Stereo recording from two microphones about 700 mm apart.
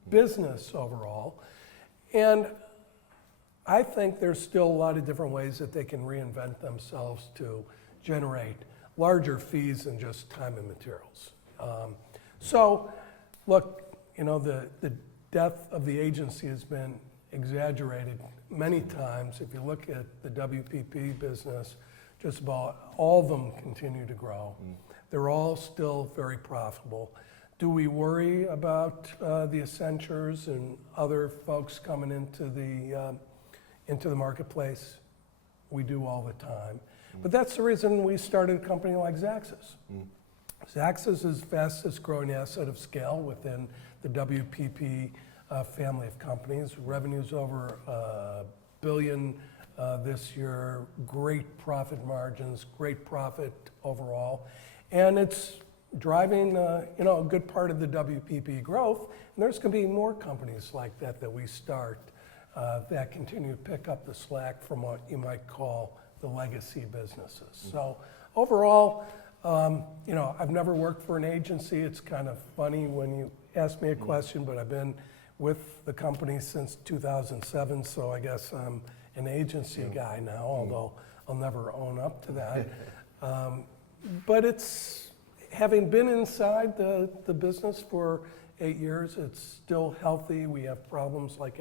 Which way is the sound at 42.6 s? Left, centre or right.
Left.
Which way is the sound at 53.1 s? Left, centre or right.
Left.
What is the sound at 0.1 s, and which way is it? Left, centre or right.
Speech, left.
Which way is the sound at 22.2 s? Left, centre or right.
Left.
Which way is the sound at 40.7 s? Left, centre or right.
Left.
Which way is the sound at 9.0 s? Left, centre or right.
Left.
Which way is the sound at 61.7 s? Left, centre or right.
Left.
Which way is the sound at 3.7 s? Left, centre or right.
Left.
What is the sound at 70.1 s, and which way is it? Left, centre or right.
A man's voice, left.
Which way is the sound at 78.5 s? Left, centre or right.
Left.